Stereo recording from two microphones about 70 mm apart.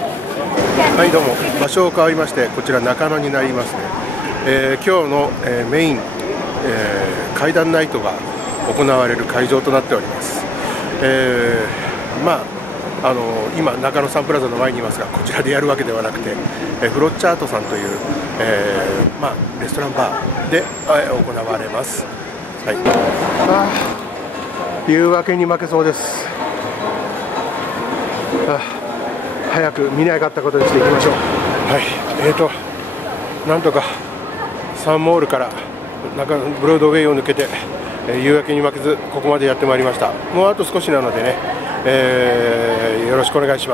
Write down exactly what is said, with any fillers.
はい、どうも。場所を変わりまして、こちら中野になりますね。えー、今日の、えー、メイン、えー、怪談ナイトが行われる会場となっております。えー、まああの今中野サンプラザの前にいますが、こちらでやるわけではなくて、えー、フロッチャートさんという、えーまあ、レストランバーで、えー、行われます。はい。あー、誘惑に負けそうです。あー早く見なかったことにしていきましょう。はい、えーとなんとかサンモールから中ブロードウェイを抜けて、えー、夕焼けに負けずここまでやってまいりました。もうあと少しなのでね、えー、よろしくお願いします。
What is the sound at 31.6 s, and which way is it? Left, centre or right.
Speech, right.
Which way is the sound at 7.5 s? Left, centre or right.
Right.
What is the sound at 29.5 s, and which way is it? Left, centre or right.
Speech, left.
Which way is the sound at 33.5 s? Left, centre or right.
Right.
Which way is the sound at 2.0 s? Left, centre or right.
Right.